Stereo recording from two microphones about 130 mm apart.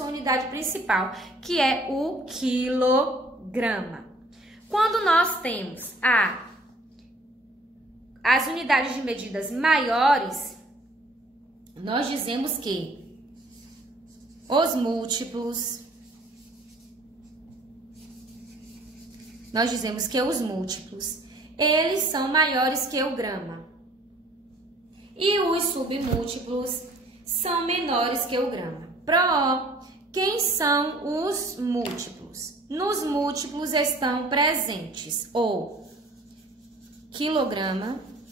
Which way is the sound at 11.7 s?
40° right (ahead or behind).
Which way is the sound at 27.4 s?
50° right (ahead or behind).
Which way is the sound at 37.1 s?
40° right (ahead or behind).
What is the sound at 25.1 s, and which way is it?
A woman's voice, 45° right (ahead or behind).